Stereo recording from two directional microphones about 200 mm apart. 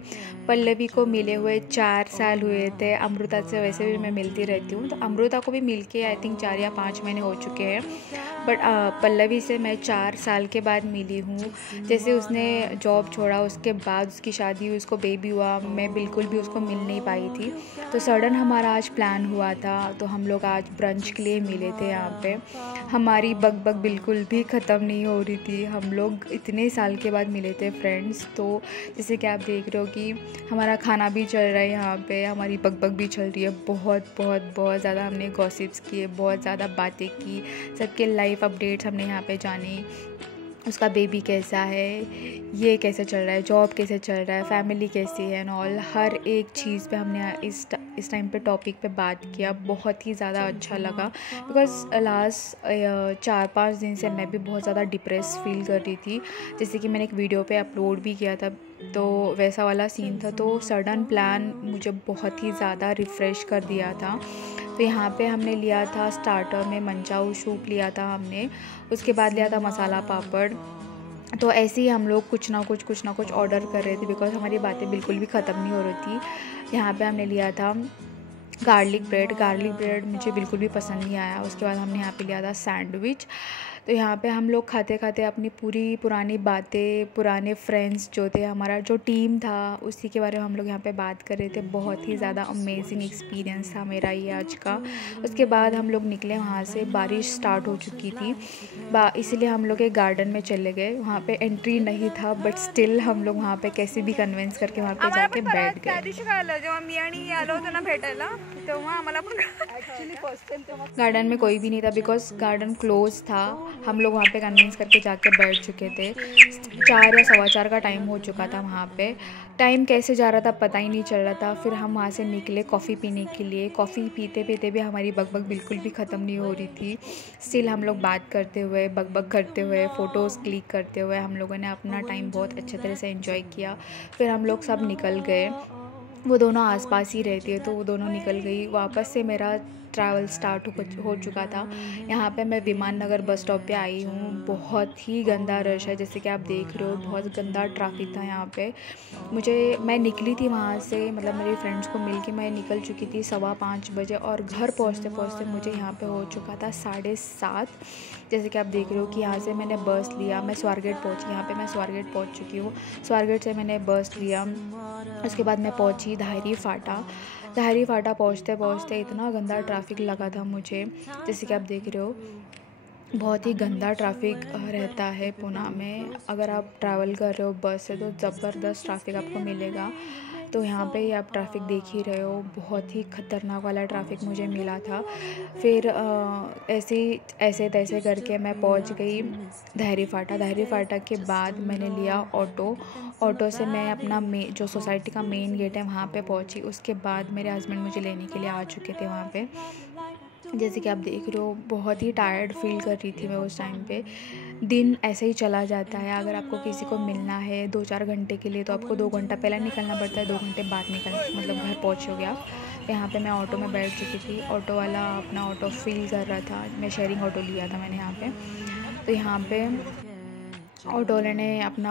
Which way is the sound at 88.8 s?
45° left (ahead or behind).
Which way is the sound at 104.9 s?
5° left (ahead or behind).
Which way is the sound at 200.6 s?
45° left (ahead or behind).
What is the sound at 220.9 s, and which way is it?
Speech, 45° left (ahead or behind).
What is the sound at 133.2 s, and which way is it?
A woman's voice, 45° left (ahead or behind).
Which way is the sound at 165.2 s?
45° left (ahead or behind).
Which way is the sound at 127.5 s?
45° left (ahead or behind).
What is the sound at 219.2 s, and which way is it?
Speech, 45° left (ahead or behind).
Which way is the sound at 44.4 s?
45° left (ahead or behind).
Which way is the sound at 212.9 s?
40° left (ahead or behind).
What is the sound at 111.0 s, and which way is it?
A woman's voice, 50° left (ahead or behind).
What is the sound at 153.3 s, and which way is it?
A woman's voice, 45° left (ahead or behind).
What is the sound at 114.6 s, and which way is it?
Speech, centre (ahead or behind).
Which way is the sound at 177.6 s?
40° left (ahead or behind).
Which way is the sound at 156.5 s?
45° left (ahead or behind).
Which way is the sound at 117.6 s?
50° left (ahead or behind).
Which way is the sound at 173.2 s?
45° left (ahead or behind).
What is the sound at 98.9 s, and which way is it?
A woman's voice, 45° left (ahead or behind).